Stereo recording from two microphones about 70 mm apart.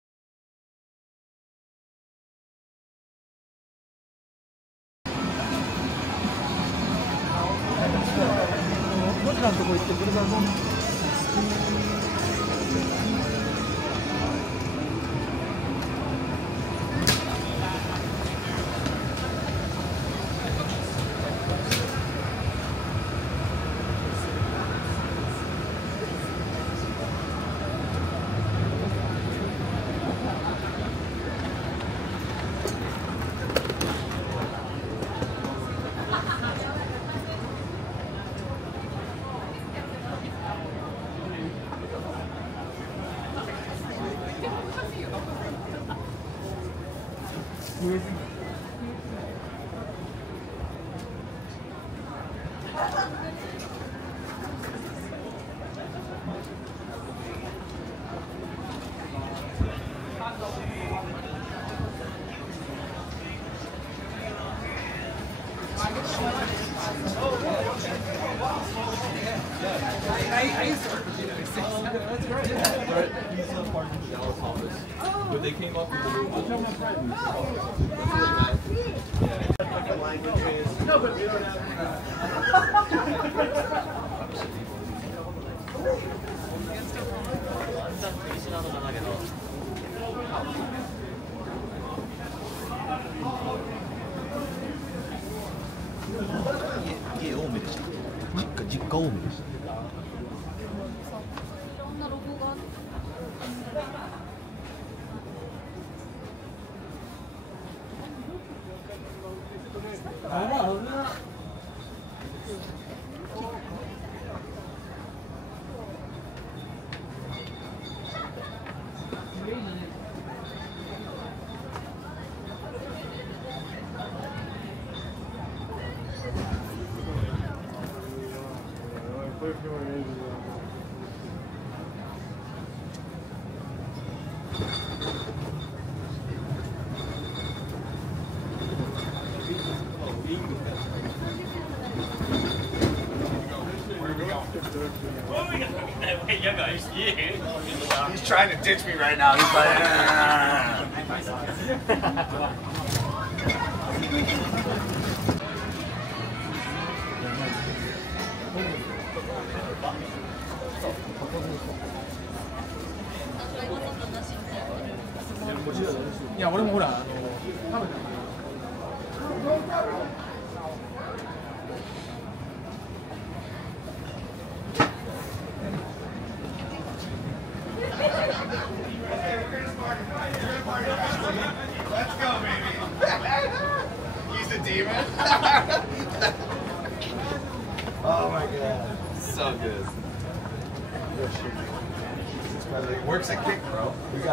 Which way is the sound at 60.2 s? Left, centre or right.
Centre.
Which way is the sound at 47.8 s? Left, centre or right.
Left.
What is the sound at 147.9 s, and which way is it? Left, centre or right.
Speech, centre.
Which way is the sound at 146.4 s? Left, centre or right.
Centre.